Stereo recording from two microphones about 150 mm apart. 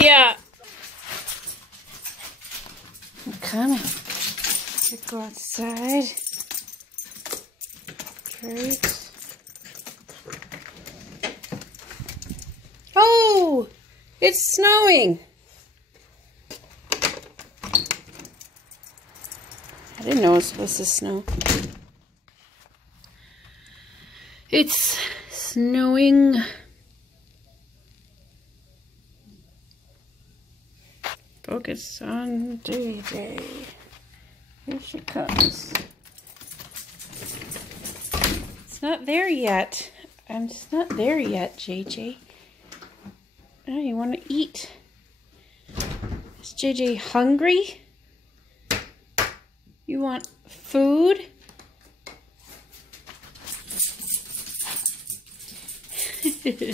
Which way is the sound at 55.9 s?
Centre (ahead or behind).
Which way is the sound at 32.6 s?
15° right (ahead or behind).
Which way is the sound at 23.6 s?
Centre (ahead or behind).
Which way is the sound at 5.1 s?
15° right (ahead or behind).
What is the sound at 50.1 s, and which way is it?
Speech, centre (ahead or behind).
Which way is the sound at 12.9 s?
25° right (ahead or behind).